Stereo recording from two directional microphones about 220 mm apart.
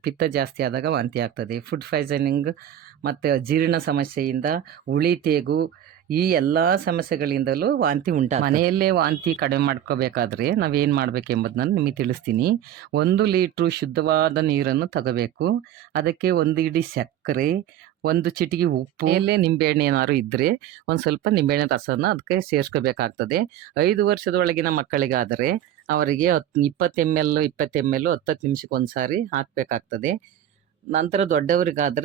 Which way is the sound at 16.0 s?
45° right (ahead or behind).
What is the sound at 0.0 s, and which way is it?
Speech, 45° right (ahead or behind).